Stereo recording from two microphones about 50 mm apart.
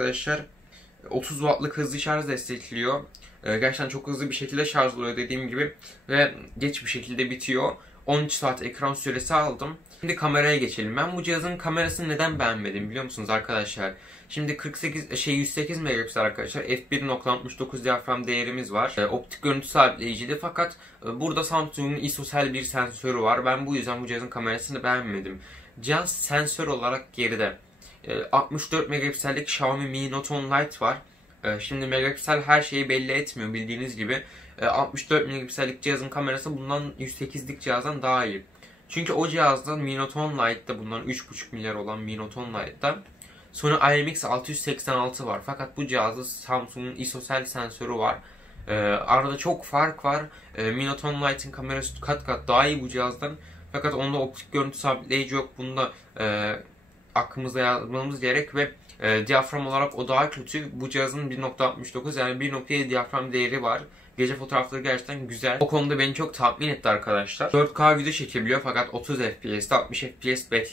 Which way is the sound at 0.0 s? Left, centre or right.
Right.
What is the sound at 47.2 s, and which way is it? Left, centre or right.
Speech, right.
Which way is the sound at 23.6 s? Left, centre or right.
Right.